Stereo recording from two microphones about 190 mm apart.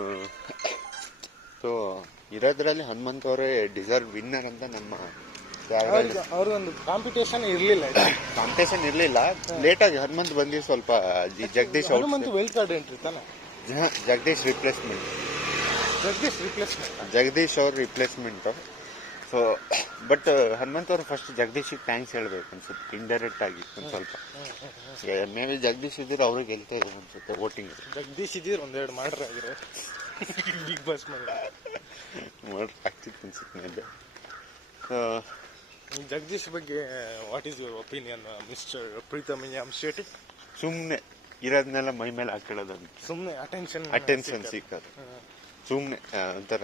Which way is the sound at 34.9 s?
40° left (ahead or behind).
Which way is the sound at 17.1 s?
40° left (ahead or behind).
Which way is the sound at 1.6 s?
30° left (ahead or behind).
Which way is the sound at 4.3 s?
50° left (ahead or behind).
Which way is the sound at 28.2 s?
35° left (ahead or behind).